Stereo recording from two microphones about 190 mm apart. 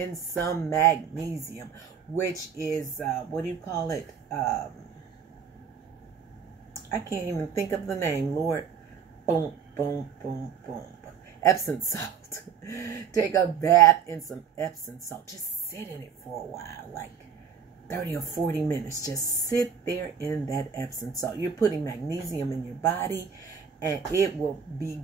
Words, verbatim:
and some magnesium, which is, uh, what do you call it? Um, I can't even think of the name, Lord. Boom, boom, boom, boom. Epsom salt. Take a bath in some Epsom salt. Just sit in it for a while, like thirty or forty minutes. Just sit there in that Epsom salt. You're putting magnesium in your body, and it will be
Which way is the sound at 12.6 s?
20° left (ahead or behind).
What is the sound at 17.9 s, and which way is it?
Speech, 15° left (ahead or behind).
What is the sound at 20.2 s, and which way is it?
Speech, 15° left (ahead or behind).